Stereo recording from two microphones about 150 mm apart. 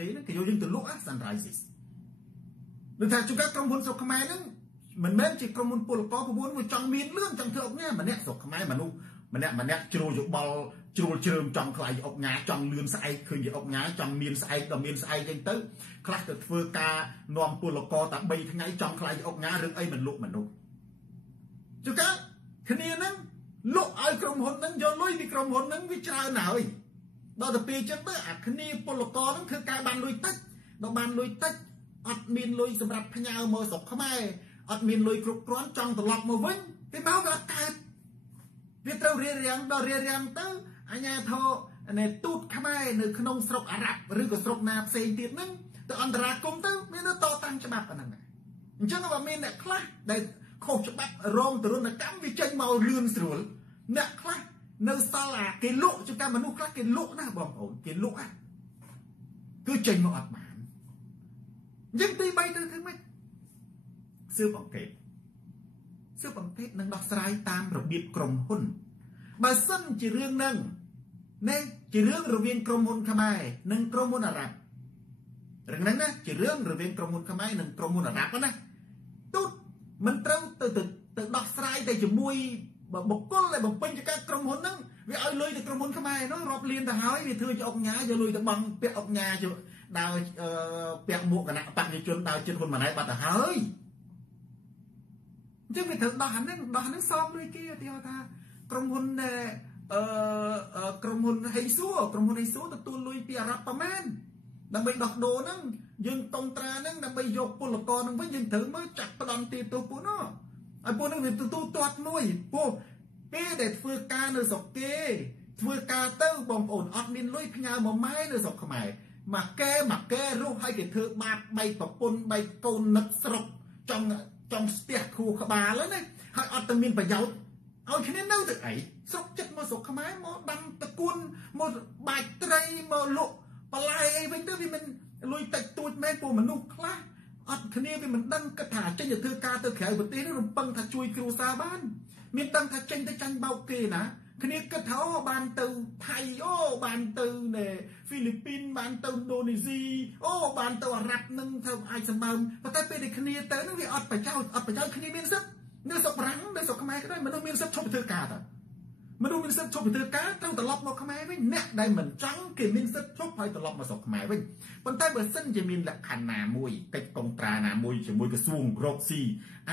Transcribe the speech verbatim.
cái vô dân từ lúa Sunrises được thay chúng các công vốn sọc Khmer đó mình mấy chỉ công vốn Pol Pot vốn một trong miền lươn trong thượng nhé mà nè sọc Khmer mà nu mà nè mà nè trôi dụng bò trôi trơm trong lại ốc ngá trong lươn say khơi ốc ngá trong miền say trong miền say trên tới class từ phơi ca non Pol Pot tại bayทั้งngày trong lại ốc ngá rừng ấy mình lụa mình nu chúng các khi này nè lụa ai công vốn nâng do lối đi công vốn nâng với cha nào ấy đó là bây giờ tới à khi này Pol Pot nóคือการban lối tách nó ban lối táchอดมีนลุยสำหรับพญาโมศกเข้ามาอดมีนลุยกรุกร้อนจังตลอดมาวิ่งไปเมาแบบกันวิตรเรียนดอเรียนตั้งอันนี้ทอในตูดเข้ามาในขนมสกอาหรับหรือก็สกนาเซนติดนั่งแต่อันตรายกงตั้งมีนต่อตั้งฉบับกันนั่นแหละจังว่ามีนเนี่ยคลาดได้โคฉบับรองตัวนั้นกั้มวิจัยมาเลื่อนส่วนเนี่ยคลาดในสลากิโลจุดการมนุษย์คลาดกิโลนะบอกผมกิโลอ่ะคือใจมาอัดมายังตีใบเดินถึงไหมซื้อบังเกตซื้อบังเกตนั่งดอกสายตามระเบียบกรมหุ้นบาสั้นจีเรื่องนั่งเนี่ยจีเรื่องระเบียบกรมหุ้นขมายนั่งกรมหุ้นอะไรเรื่องนั้นนะจีเรื่องระเบียบกรมหุ้นขมายนั่งกรมหุ้นอะไรก็นะตุ๊ดมันเต้าตื่นตื่นดอกสายแต่จะมวยแบบบกก้นเลยแบบเป็นจากการกรมหุ้นนั่งวิเอาเลยแต่กรมหุ้นขมายน้องรอบเรียนแต่หายวิเธอจะออกงาจะเลยแต่บังเปียออกงาจะดาวเปียกหมวกกันนะปักในจนดาวจนคนมาไหนปัดแต่เฮ้ยจึงไปถึงดาวนั่งดาวนั่งซ้อมเลยกี้เดียวท่ากรมหุ่นเอ่อกรมหุ่นไฮซัวกรมหุ่นไฮซัวตัวตัวลุยเปียรับประมาณดังไปดอกโดนั่งยืนตรงตรานั่งดังไปยกปุลกรนั่งไปยืนถือมือจับประดอนตีตัวปูน้อไอ้ปูนั่งเป็นตัวตัวตัวนุ้ยปูเป้เด็ดฟื้นการเนื้อสกเกฟื้นการเต้าบอมอ่อนอดมินลุยพญาหมอไม้เนื้อสกขมายmà kê mà kêรู้ให้cái thứ bạc bay tập pôn bay câu nứt sọc trong trong tiệc khu khá bà lớn này hay ở tầm miền phải giàu ở khi nên đâu được ấy sọc chất mà sọc khám ái mà đăng tật cuốn một bài tray mà lộ bà lại ấy với tư vì mình lùi tạch tụt men của mình nụ khá ở khi nên vì mình đăng cái thả trên nhà thư ca từ khởi một tí nó rung băng thả chui kêu xa bán miền tăng thả trên tay tranh bao kì ná khi này cái tháo bàn từ Thái ô bàn từ này Philippines bàn từ Indonesia ô bàn từ Ả Rập nâng theo ai xem bao và tại vì khi này tới nó bị ọt phải trao ọt phải trao khi này miên sức nếu sọc rắn nếu sọc Khmer cái đây mình đâu miên sức cho bị thưa cả ta mình đâu miên sức cho bị thưa cá trong tờ lọc mà Khmer với nè đây mình trắng kì miên sức cho phải tờ lọc mà sọc Khmer với còn tại bờ sân chỉ miên là khả nà mùi cái công trà nà mùi chỉ mùi cái xuồng roxy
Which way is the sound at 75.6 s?
10° left (ahead or behind).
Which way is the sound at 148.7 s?
10° left (ahead or behind).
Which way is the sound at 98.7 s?
10° left (ahead or behind).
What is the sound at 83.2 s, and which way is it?
A man's voice, 10° left (ahead or behind).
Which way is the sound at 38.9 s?
10° left (ahead or behind).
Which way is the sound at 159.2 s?
10° left (ahead or behind).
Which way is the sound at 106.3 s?
10° left (ahead or behind).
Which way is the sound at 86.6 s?
10° left (ahead or behind).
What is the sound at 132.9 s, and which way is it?
A woman's voice, 15° left (ahead or behind).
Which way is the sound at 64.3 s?
10° left (ahead or behind).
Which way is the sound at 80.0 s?
15° left (ahead or behind).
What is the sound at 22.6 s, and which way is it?
A woman's voice, 10° left (ahead or behind).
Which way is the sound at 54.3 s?
10° left (ahead or behind).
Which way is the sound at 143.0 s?
10° left (ahead or behind).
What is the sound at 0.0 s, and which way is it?
Speech, 15° left (ahead or behind).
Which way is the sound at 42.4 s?
10° left (ahead or behind).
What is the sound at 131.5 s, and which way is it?
A woman's voice, 15° left (ahead or behind).